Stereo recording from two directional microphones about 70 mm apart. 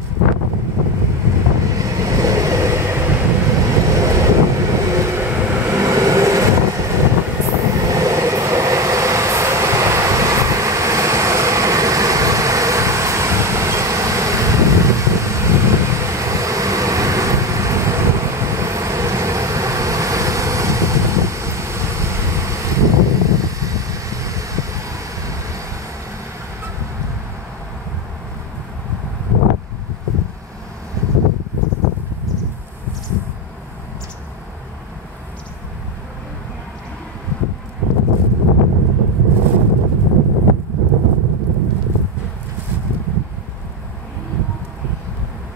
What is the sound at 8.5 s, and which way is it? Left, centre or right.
Train, right.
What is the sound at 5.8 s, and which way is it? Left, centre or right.
Vehicle, right.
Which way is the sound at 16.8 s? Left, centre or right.
Right.